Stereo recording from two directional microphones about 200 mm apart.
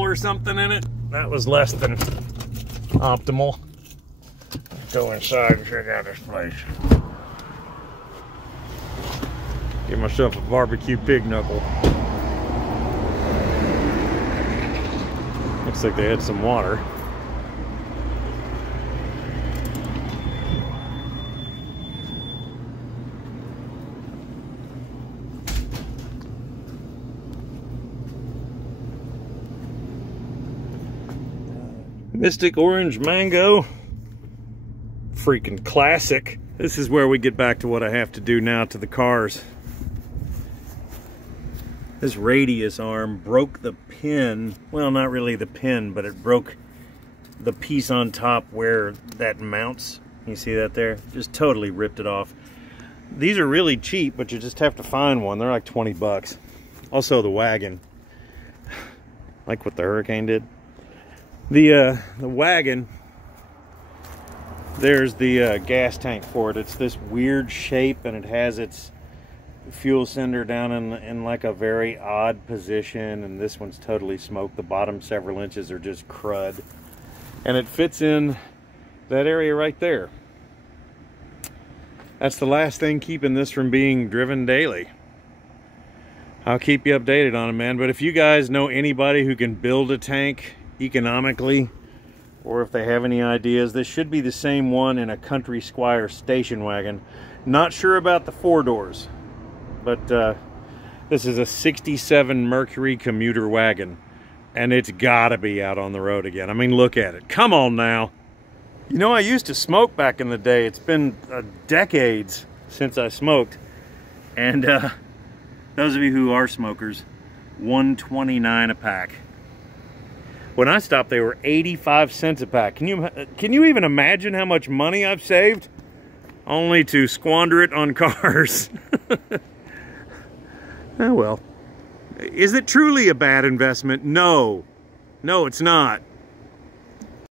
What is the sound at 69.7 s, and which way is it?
Speech, 5° right (ahead or behind).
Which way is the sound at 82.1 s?
5° right (ahead or behind).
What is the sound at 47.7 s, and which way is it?
Speech, centre (ahead or behind).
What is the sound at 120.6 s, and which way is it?
Speech, 5° left (ahead or behind).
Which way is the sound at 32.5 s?
10° right (ahead or behind).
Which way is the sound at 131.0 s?
15° right (ahead or behind).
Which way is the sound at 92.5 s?
Centre (ahead or behind).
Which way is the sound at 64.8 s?
Centre (ahead or behind).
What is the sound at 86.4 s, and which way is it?
Speech, centre (ahead or behind).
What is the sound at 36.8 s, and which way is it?
Speech, centre (ahead or behind).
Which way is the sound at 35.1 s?
15° right (ahead or behind).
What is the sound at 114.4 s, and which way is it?
Speech, 5° left (ahead or behind).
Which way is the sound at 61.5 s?
10° left (ahead or behind).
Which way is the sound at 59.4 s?
5° left (ahead or behind).